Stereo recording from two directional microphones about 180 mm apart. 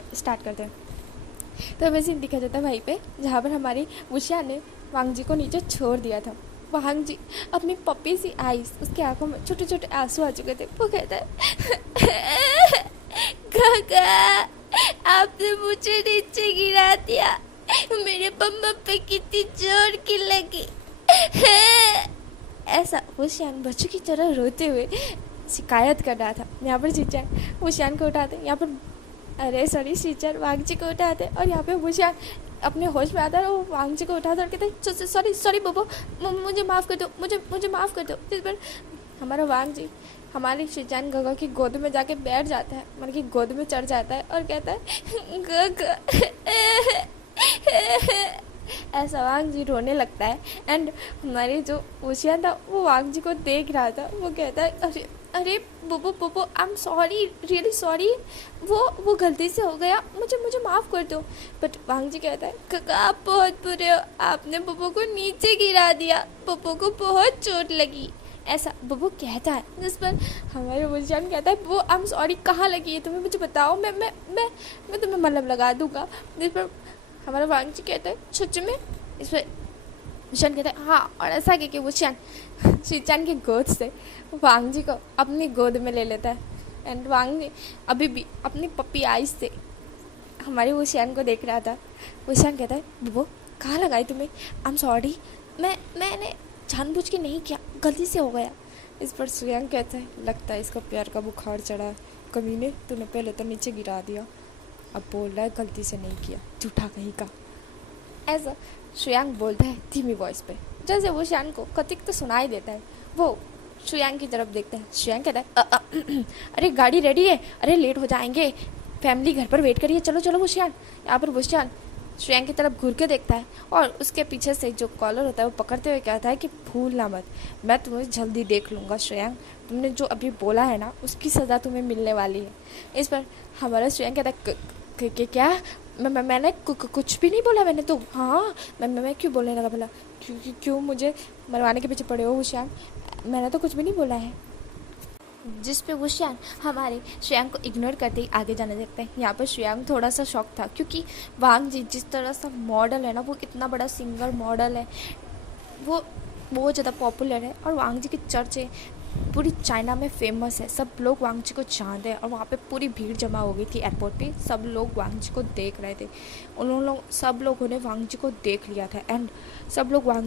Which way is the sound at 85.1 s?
30° left (ahead or behind).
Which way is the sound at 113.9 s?
30° left (ahead or behind).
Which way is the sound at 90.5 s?
35° left (ahead or behind).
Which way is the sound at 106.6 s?
35° left (ahead or behind).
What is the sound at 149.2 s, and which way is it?
A woman's voice, 35° left (ahead or behind).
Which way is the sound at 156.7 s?
30° left (ahead or behind).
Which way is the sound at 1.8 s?
30° left (ahead or behind).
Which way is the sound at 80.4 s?
35° left (ahead or behind).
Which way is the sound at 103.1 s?
30° left (ahead or behind).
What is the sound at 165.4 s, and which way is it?
A woman's voice, 35° left (ahead or behind).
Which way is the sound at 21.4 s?
35° left (ahead or behind).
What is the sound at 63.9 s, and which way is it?
A woman's voice, 30° left (ahead or behind).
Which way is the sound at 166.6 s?
30° left (ahead or behind).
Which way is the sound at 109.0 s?
30° left (ahead or behind).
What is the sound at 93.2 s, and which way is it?
A woman's voice, 35° left (ahead or behind).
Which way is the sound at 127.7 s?
35° left (ahead or behind).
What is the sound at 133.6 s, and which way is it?
A woman's voice, 30° left (ahead or behind).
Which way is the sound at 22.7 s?
35° left (ahead or behind).